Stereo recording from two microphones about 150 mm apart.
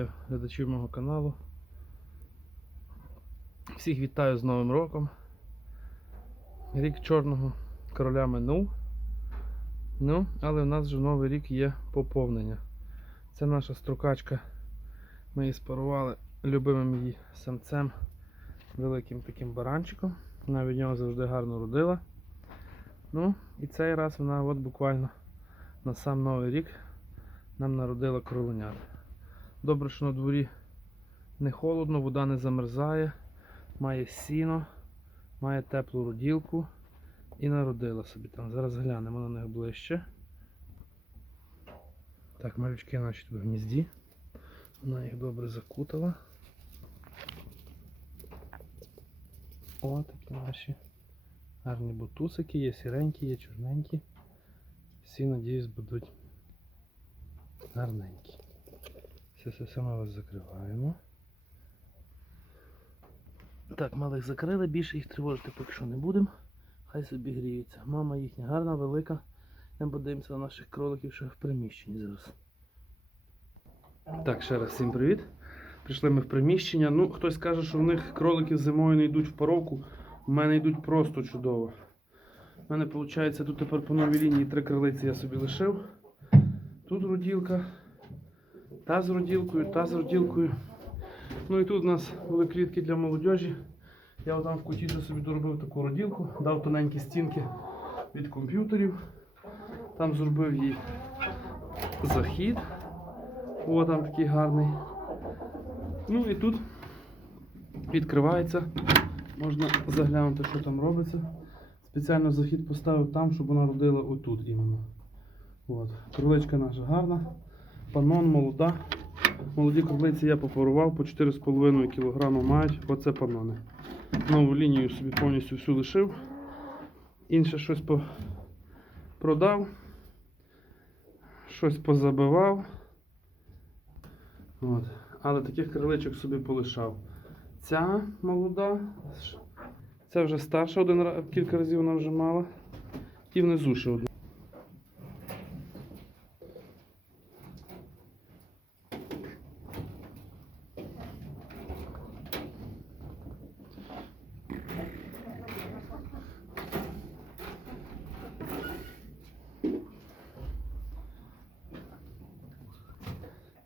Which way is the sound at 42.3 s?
5° right (ahead or behind).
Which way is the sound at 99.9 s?
10° left (ahead or behind).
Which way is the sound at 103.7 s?
5° left (ahead or behind).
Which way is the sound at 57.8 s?
Centre (ahead or behind).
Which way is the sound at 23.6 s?
10° right (ahead or behind).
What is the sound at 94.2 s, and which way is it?
Speech, 20° left (ahead or behind).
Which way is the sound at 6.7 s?
Centre (ahead or behind).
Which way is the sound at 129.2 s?
10° left (ahead or behind).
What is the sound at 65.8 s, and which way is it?
Speech, 15° right (ahead or behind).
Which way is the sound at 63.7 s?
Centre (ahead or behind).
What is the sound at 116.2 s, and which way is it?
Speech, 30° left (ahead or behind).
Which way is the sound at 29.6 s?
10° left (ahead or behind).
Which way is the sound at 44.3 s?
Centre (ahead or behind).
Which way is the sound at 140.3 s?
Centre (ahead or behind).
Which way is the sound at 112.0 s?
25° left (ahead or behind).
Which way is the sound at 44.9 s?
Centre (ahead or behind).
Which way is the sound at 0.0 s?
5° left (ahead or behind).